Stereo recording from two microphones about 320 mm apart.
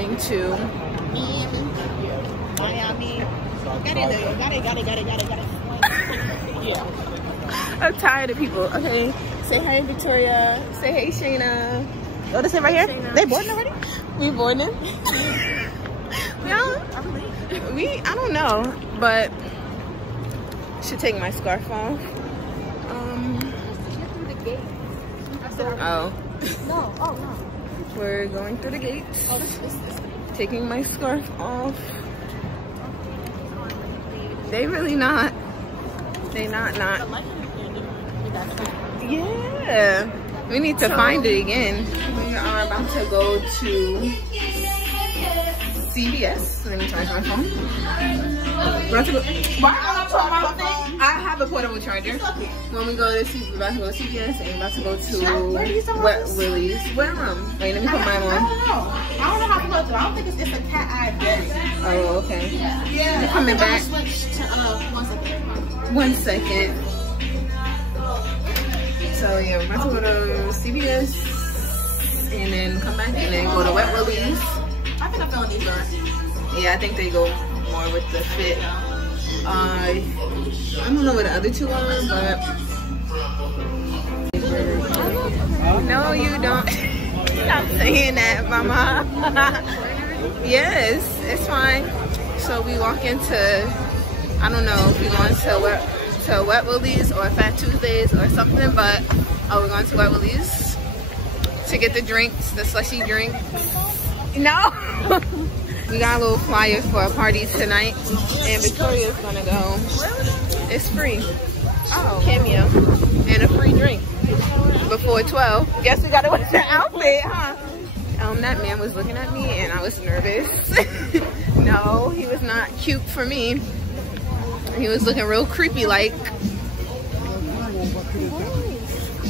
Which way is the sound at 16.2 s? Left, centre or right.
Centre.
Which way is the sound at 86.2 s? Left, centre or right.
Centre.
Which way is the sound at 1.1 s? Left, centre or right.
Centre.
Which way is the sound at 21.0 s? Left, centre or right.
Centre.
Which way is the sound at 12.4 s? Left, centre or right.
Centre.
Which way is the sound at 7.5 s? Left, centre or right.
Centre.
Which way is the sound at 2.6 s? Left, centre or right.
Left.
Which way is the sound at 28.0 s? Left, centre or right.
Centre.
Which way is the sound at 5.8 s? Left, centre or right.
Centre.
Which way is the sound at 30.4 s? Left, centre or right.
Centre.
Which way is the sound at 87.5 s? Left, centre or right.
Centre.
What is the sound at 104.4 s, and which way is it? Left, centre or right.
Speech, centre.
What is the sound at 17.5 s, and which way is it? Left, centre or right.
Speech, centre.